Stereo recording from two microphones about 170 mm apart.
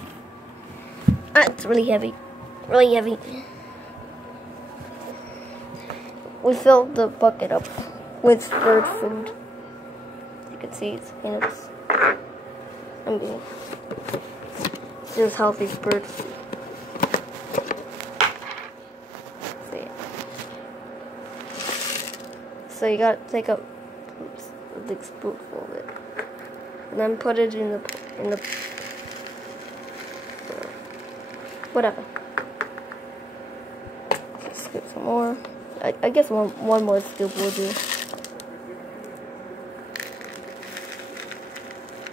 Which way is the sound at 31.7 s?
10° left (ahead or behind).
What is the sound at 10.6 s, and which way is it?
Speech, centre (ahead or behind).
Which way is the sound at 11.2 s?
15° left (ahead or behind).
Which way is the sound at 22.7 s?
5° left (ahead or behind).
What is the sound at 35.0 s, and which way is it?
Speech, 15° left (ahead or behind).